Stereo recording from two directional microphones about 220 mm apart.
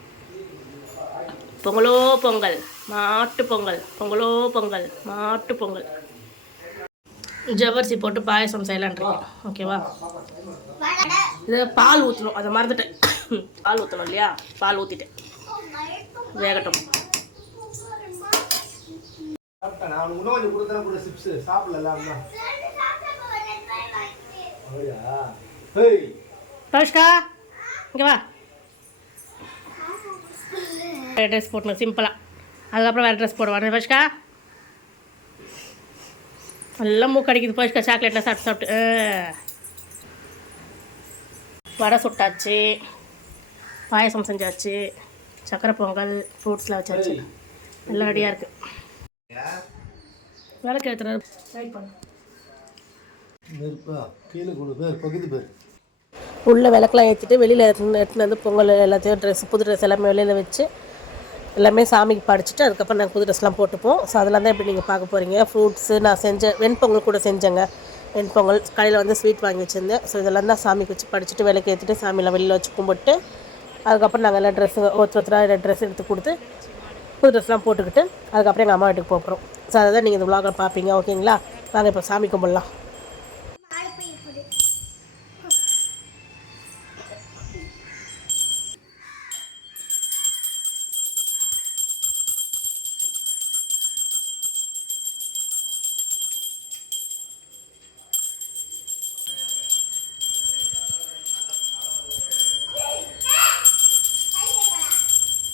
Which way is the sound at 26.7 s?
10° left (ahead or behind).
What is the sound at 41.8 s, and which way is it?
A woman's voice, 10° left (ahead or behind).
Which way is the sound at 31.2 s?
5° left (ahead or behind).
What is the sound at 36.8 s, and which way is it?
A woman's voice, centre (ahead or behind).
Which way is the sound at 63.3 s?
15° left (ahead or behind).